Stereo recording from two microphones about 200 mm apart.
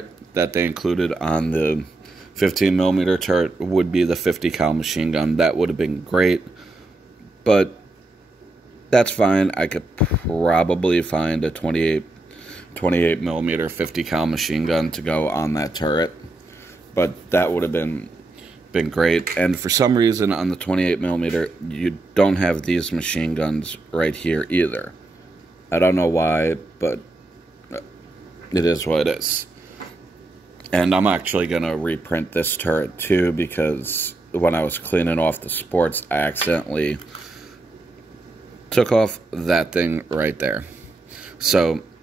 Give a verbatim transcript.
that they included on the fifteen millimeter turret would be the fifty cal machine gun. That would have been great, but that's fine. I could probably find a twenty-eight millimeter fifty cal machine gun to go on that turret, but that would have been been great. And for some reason on the twenty-eight millimeter you don't have these machine guns right here either. I don't know why, but it is what it is. And I'm actually going to reprint this turret too, because when I was cleaning off the sports, I accidentally took off that thing right there. So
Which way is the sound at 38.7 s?
Centre (ahead or behind).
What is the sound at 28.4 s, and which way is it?
Speech, 20° left (ahead or behind).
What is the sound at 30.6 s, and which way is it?
Speech, 5° left (ahead or behind).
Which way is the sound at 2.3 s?
Centre (ahead or behind).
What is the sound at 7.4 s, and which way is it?
Speech, 5° left (ahead or behind).